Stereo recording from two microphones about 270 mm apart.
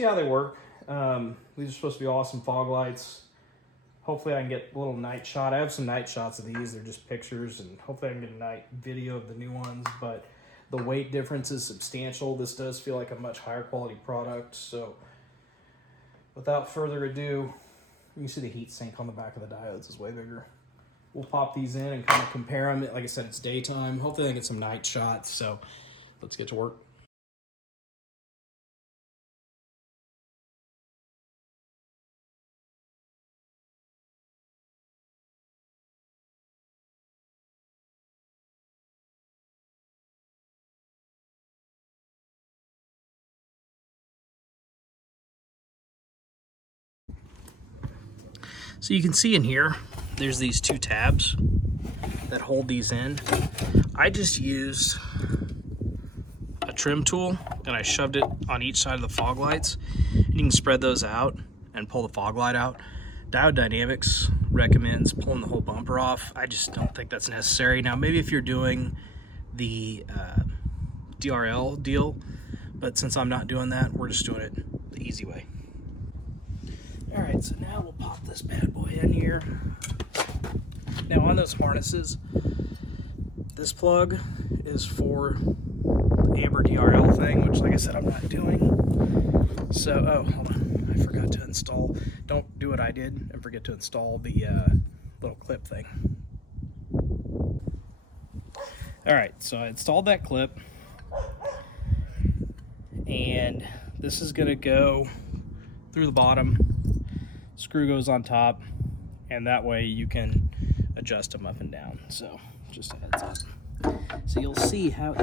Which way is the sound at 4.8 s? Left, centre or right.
Centre.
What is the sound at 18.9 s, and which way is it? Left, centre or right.
Speech, left.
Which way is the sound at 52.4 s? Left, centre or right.
Centre.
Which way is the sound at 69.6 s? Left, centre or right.
Centre.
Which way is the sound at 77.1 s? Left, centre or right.
Left.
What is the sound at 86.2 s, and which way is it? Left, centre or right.
Speech, left.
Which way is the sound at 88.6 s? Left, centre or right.
Centre.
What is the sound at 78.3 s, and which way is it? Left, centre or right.
Speech, left.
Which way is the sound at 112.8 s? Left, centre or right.
Centre.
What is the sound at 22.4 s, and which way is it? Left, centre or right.
Speech, centre.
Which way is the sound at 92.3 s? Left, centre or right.
Left.